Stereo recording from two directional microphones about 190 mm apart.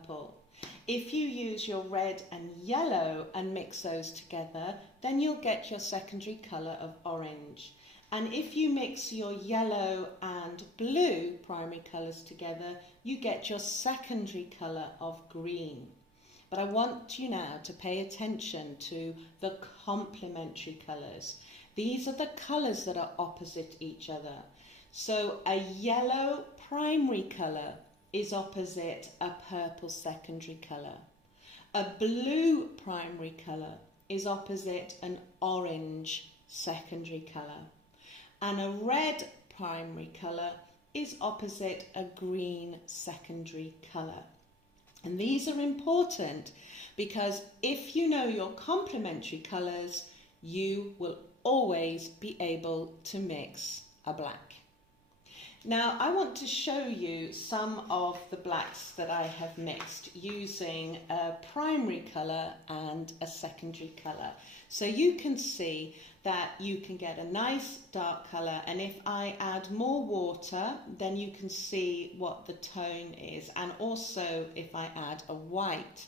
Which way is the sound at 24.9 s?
35° left (ahead or behind).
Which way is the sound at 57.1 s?
25° left (ahead or behind).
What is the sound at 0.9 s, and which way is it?
A woman's voice, 35° left (ahead or behind).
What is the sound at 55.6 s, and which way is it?
Speech, 35° left (ahead or behind).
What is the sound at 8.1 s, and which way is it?
A woman's voice, 35° left (ahead or behind).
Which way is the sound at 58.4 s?
35° left (ahead or behind).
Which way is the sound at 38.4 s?
35° left (ahead or behind).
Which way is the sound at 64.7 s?
40° left (ahead or behind).